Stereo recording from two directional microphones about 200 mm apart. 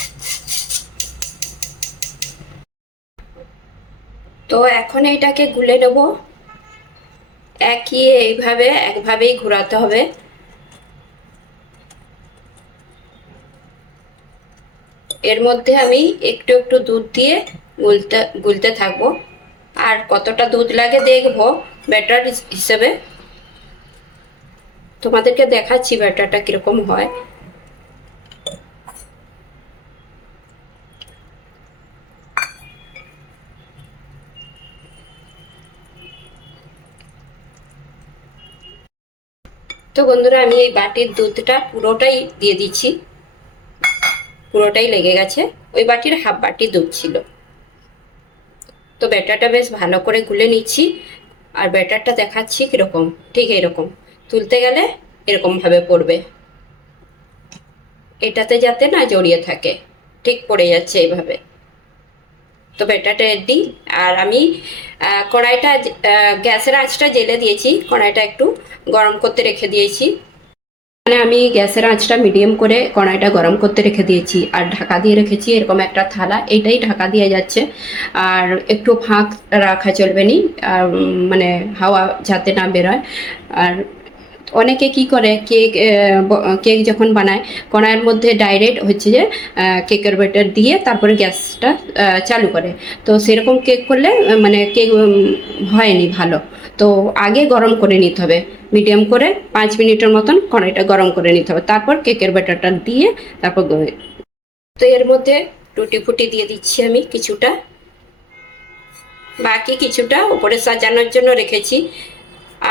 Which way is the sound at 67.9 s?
55° left (ahead or behind).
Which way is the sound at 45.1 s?
50° left (ahead or behind).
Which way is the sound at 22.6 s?
55° left (ahead or behind).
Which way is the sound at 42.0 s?
55° left (ahead or behind).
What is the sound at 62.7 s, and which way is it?
Speech, 55° left (ahead or behind).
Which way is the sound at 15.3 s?
50° left (ahead or behind).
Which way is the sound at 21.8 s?
55° left (ahead or behind).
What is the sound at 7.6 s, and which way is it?
A woman's voice, 55° left (ahead or behind).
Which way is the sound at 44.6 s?
55° left (ahead or behind).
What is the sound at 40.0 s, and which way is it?
Speech, 50° left (ahead or behind).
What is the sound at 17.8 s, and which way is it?
A woman's voice, 50° left (ahead or behind).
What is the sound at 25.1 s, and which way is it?
Speech, 50° left (ahead or behind).